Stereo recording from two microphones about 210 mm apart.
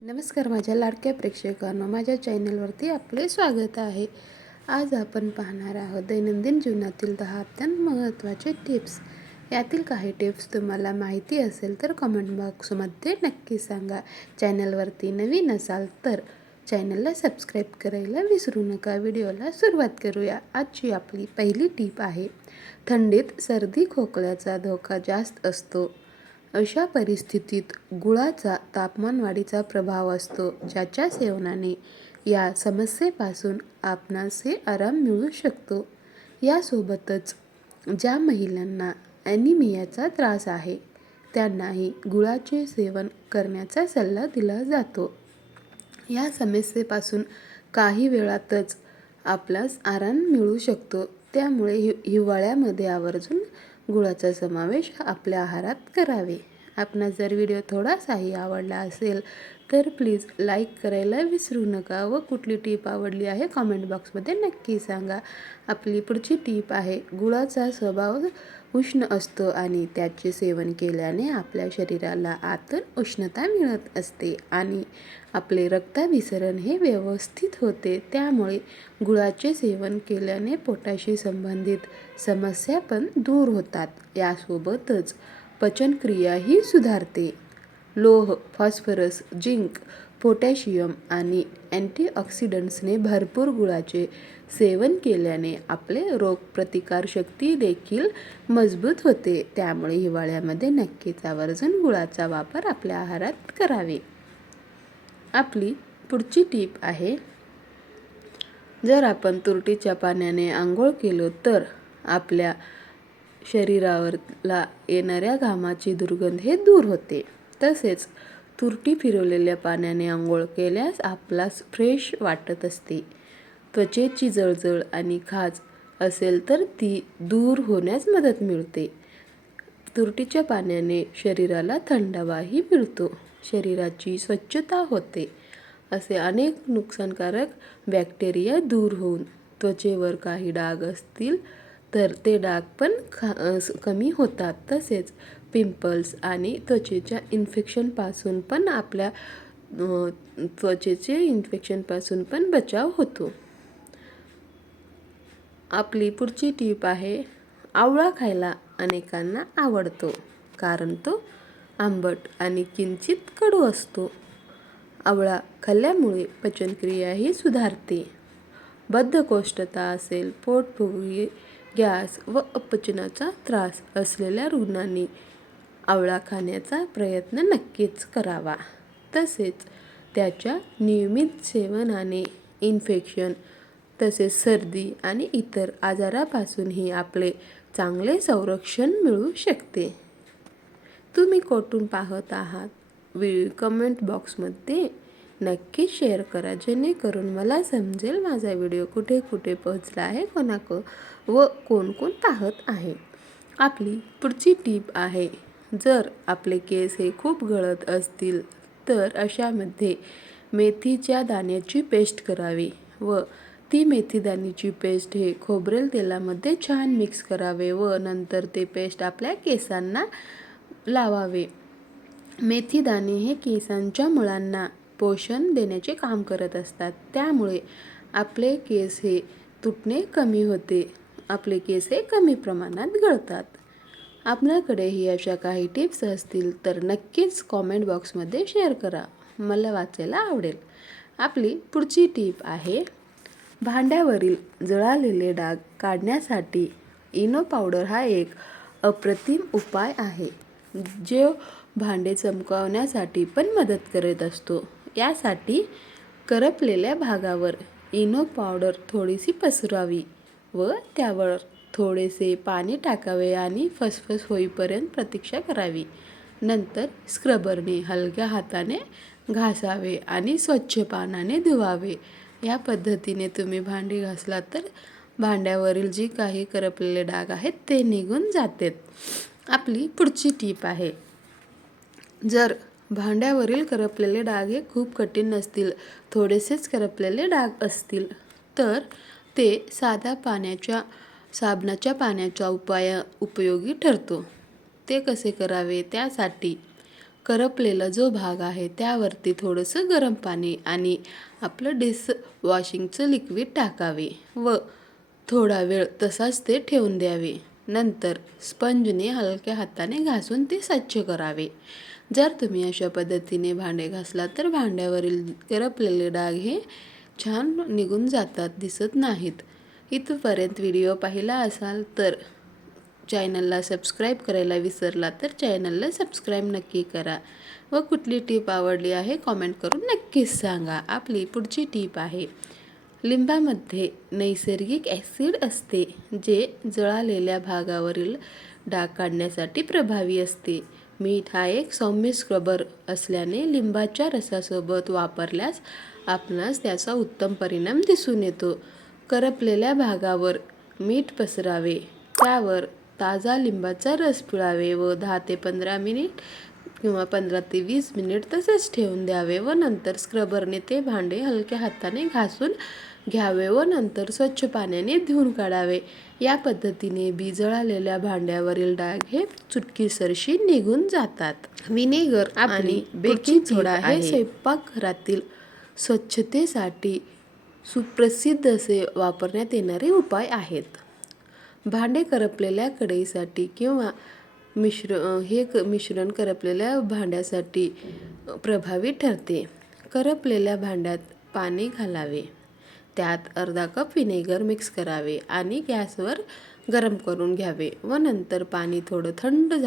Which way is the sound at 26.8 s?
15° right (ahead or behind).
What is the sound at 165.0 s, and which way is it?
A woman's voice, 10° right (ahead or behind).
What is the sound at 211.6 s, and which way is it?
A woman's voice, 5° right (ahead or behind).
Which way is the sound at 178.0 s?
5° right (ahead or behind).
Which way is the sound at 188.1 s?
5° right (ahead or behind).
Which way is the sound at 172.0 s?
10° right (ahead or behind).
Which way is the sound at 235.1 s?
5° right (ahead or behind).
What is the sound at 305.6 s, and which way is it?
Speech, centre (ahead or behind).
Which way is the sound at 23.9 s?
20° right (ahead or behind).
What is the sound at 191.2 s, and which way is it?
A woman's voice, 10° right (ahead or behind).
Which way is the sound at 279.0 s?
5° left (ahead or behind).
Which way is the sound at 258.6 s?
5° right (ahead or behind).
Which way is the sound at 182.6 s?
10° right (ahead or behind).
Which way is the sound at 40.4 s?
15° right (ahead or behind).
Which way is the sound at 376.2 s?
Centre (ahead or behind).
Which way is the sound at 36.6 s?
Centre (ahead or behind).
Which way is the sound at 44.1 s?
Centre (ahead or behind).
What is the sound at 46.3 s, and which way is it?
A woman's voice, 5° left (ahead or behind).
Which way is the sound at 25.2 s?
Centre (ahead or behind).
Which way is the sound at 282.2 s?
Centre (ahead or behind).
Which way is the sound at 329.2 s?
Centre (ahead or behind).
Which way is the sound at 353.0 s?
5° right (ahead or behind).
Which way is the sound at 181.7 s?
55° left (ahead or behind).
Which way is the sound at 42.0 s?
20° right (ahead or behind).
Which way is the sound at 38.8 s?
15° right (ahead or behind).